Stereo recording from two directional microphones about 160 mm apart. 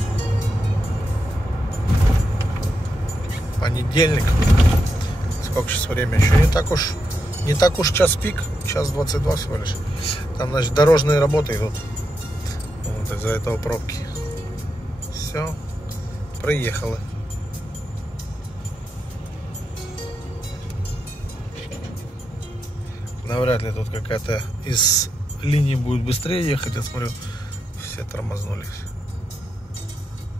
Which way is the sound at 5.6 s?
15° left (ahead or behind).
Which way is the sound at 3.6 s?
25° left (ahead or behind).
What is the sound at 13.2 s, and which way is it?
Speech, 15° left (ahead or behind).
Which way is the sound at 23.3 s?
35° left (ahead or behind).